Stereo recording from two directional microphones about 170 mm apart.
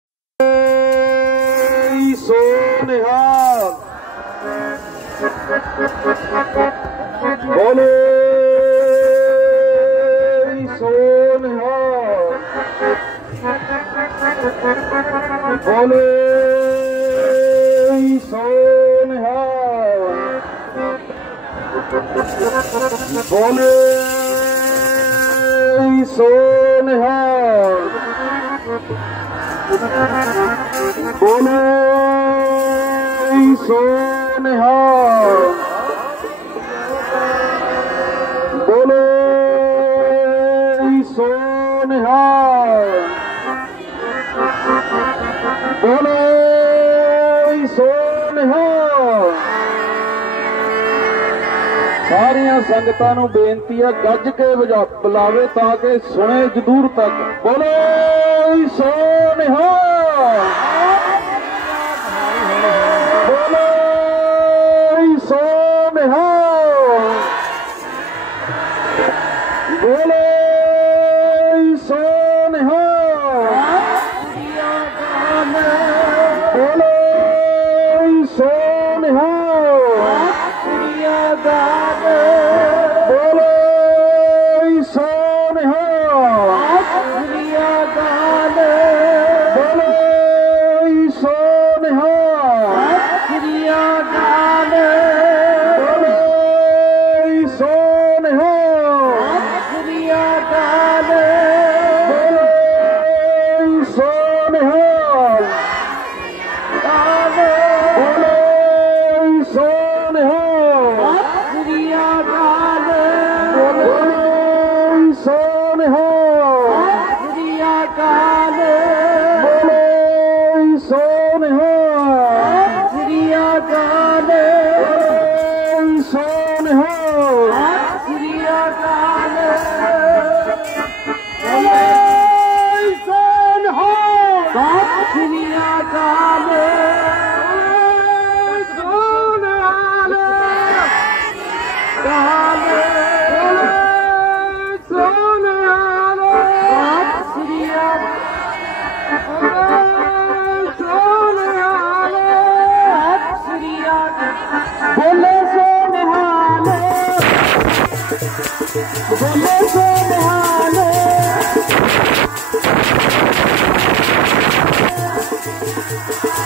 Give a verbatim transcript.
सोनिहाल बोले सोनिहाल बोले सोनिहाल बोले सोनिहाल बोले सोनिहाल बोले सोनिहाल बोले सोनिहाल। सारिया संगतां नूं बेनती है गज के बुलावे ताकि सुने दूर तक। बोले सोनिहाल बोले सोनिहाल बोले सोनिहाल बोले सोनिहाल बोले सोनिहाल बोले सोनिहाल बोले सोनिहाल बोले सोनिहाल बोले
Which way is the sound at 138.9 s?
5° left (ahead or behind).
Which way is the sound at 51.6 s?
60° right (ahead or behind).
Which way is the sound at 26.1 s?
5° left (ahead or behind).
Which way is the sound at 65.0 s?
25° right (ahead or behind).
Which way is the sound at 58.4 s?
35° right (ahead or behind).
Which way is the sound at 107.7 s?
5° right (ahead or behind).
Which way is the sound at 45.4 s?
10° right (ahead or behind).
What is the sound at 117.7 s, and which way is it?
Music, 25° right (ahead or behind).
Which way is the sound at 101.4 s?
20° right (ahead or behind).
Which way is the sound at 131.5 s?
Centre (ahead or behind).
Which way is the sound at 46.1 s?
20° right (ahead or behind).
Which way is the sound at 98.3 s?
20° right (ahead or behind).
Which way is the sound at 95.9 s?
25° right (ahead or behind).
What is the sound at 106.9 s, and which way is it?
Music, 30° right (ahead or behind).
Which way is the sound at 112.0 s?
30° right (ahead or behind).